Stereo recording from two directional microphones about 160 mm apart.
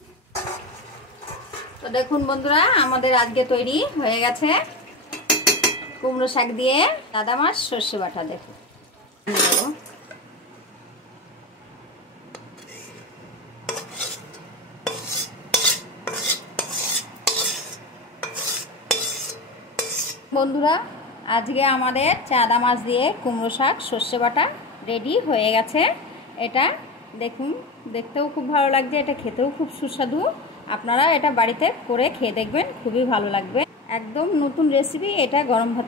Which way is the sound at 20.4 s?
30° left (ahead or behind).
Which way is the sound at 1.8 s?
30° left (ahead or behind).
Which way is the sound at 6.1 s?
35° left (ahead or behind).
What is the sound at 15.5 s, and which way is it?
Stir, 5° left (ahead or behind).